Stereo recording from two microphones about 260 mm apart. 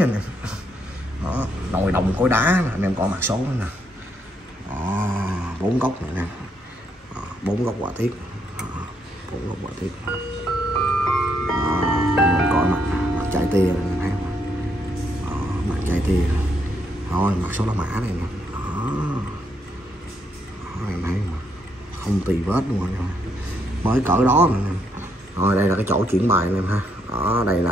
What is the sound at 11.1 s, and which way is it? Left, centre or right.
Music, centre.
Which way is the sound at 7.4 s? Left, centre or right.
Centre.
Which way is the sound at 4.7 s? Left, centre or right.
Centre.